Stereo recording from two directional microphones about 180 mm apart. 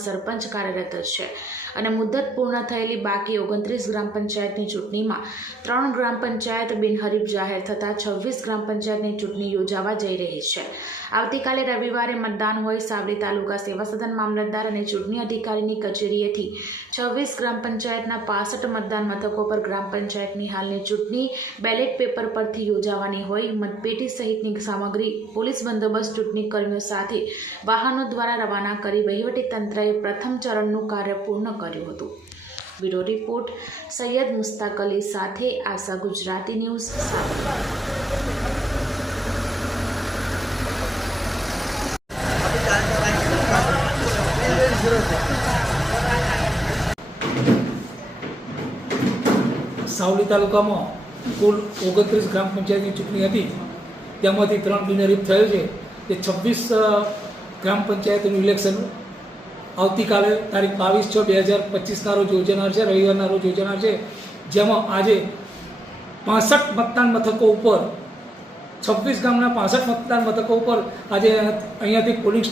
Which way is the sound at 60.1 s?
5° right (ahead or behind).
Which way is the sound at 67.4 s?
Centre (ahead or behind).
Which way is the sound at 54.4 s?
5° right (ahead or behind).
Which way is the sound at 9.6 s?
20° right (ahead or behind).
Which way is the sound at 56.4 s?
5° right (ahead or behind).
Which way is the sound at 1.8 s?
15° right (ahead or behind).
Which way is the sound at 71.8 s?
5° right (ahead or behind).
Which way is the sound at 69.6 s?
5° right (ahead or behind).